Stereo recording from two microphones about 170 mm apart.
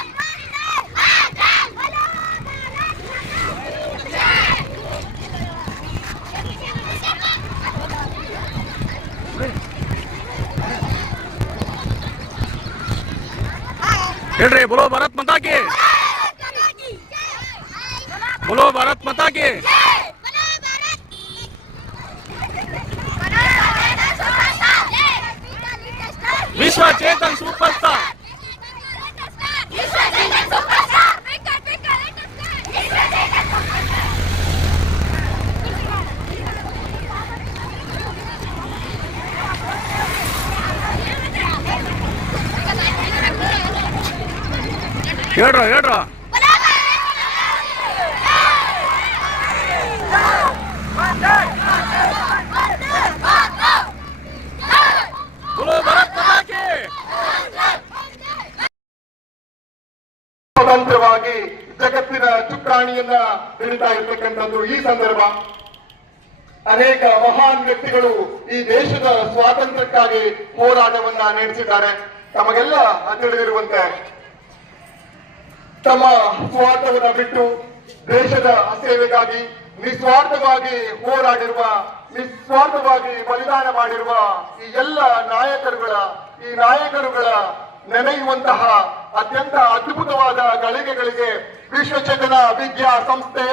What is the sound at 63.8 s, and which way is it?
Music, 50° right (ahead or behind).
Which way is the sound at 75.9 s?
35° right (ahead or behind).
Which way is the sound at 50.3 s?
5° right (ahead or behind).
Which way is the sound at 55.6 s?
Centre (ahead or behind).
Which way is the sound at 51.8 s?
5° right (ahead or behind).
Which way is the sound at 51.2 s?
10° left (ahead or behind).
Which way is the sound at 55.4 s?
10° right (ahead or behind).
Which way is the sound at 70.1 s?
35° right (ahead or behind).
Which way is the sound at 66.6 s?
60° right (ahead or behind).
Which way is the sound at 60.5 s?
10° right (ahead or behind).